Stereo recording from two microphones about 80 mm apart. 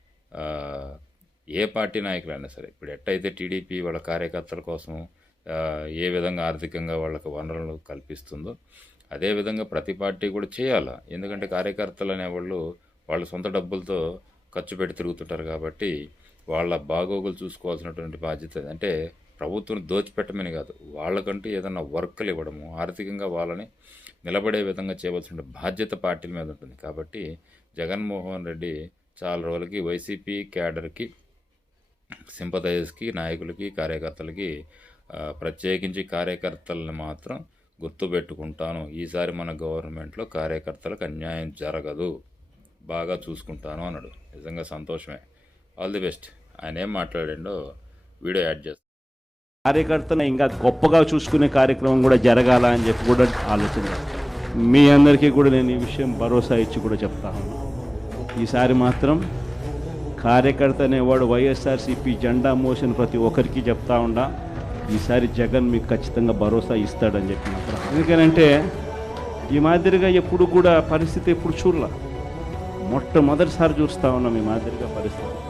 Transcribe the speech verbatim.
ఏ party నాయకులైనా సరే ఇప్పుడు ఎట్టయితే TDP వాళ్ళ కార్యకర్తల కోసం ఏ విధంగా ఆర్థికంగా వాళ్ళకి వనరులు కల్పిస్తుందో అదేవిధంగా ప్రతి పార్టీ కూడా చేయాలా. ఎందుకంటే కార్యకర్తలు అనేవాళ్ళు వాళ్ళ సొంత డబ్బులతో ఖర్చు పెట్టి తిరుగుతుంటారు కాబట్టి వాళ్ళ బాగోగులు చూసుకోవాల్సినటువంటి బాధ్యత. అంటే ప్రభుత్వం దోచిపెట్టమని కాదు, వాళ్ళకంటూ ఏదన్నా వర్కులు ఇవ్వడము, ఆర్థికంగా వాళ్ళని నిలబడే విధంగా చేయవలసిన బాధ్యత పార్టీల మీద ఉంటుంది. కాబట్టి జగన్మోహన్ రెడ్డి చాలా రోజులకి వైసీపీ క్యాడర్కి, సింపథైజర్స్కి, నాయకులకి, కార్యకర్తలకి, ప్రత్యేకించి కార్యకర్తలను మాత్రం గుర్తుపెట్టుకుంటాను, ఈసారి మన గవర్నమెంట్లో కార్యకర్తలకు అన్యాయం జరగదు, బాగా చూసుకుంటాను అన్నాడు. నిజంగా సంతోషమే. All the best. ఆయన ఏం మాట్లాడిండో వీడియో యాడ్ చేస్తాను. కార్యకర్తను ఇంకా గొప్పగా చూసుకునే కార్యక్రమం కూడా జరగాల అని చెప్పి కూడా ఆలోచన. మీ అందరికీ కూడా నేను ఈ విషయం భరోసా ఇచ్చి కూడా చెప్తాను, ఈసారి మాత్రం కార్యకర్త అనేవాడు వైఎస్ఆర్సీపీ జెండా మోసిన ప్రతి ఒక్కరికి చెప్తా ఉండా, ఈసారి జగన్ మీకు ఖచ్చితంగా భరోసా ఇస్తాడని చెప్పి మాత్రం. ఎందుకనంటే ఈ మాదిరిగా ఎప్పుడు కూడా పరిస్థితి ఎప్పుడు చూడలా, మొట్టమొదటిసారి చూస్తూ ఉన్నాం ఈ మాదిరిగా పరిస్థితి.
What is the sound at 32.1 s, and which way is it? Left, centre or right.
Speech, centre.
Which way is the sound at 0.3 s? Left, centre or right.
Centre.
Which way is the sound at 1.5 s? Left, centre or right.
Centre.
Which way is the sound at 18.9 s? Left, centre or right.
Centre.